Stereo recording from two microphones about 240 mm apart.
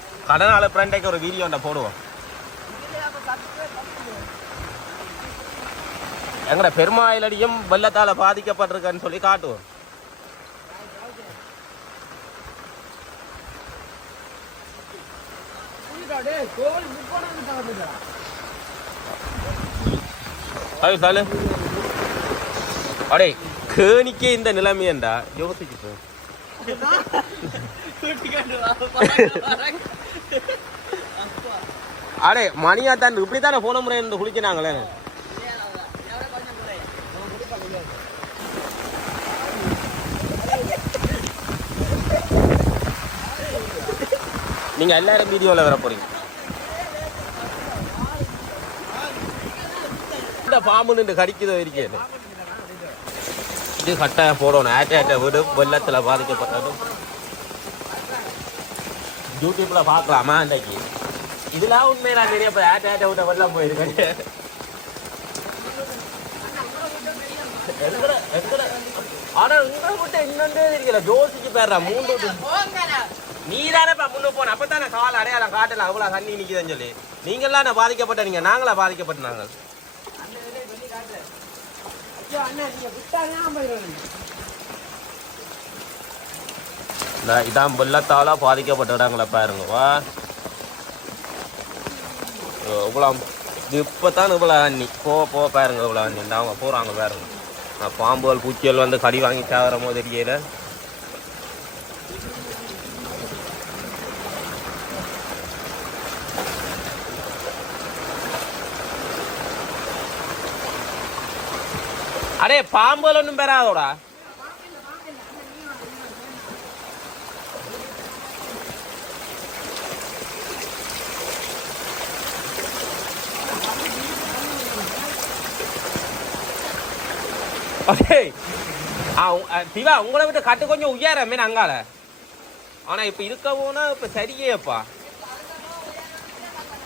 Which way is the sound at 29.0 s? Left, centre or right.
Centre.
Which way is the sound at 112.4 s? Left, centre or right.
Centre.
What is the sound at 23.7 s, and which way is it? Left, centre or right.
Speech, centre.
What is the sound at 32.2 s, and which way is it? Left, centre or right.
Speech, centre.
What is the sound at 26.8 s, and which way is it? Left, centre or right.
Speech, right.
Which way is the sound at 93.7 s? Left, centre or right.
Centre.